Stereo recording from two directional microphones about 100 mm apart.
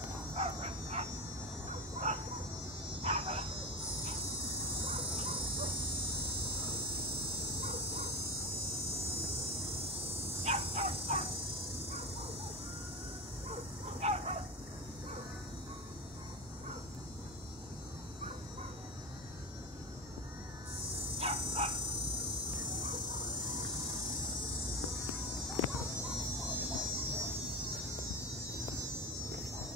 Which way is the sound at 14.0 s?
90° right.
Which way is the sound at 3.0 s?
75° right (ahead or behind).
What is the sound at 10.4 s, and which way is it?
Dog, 90° right.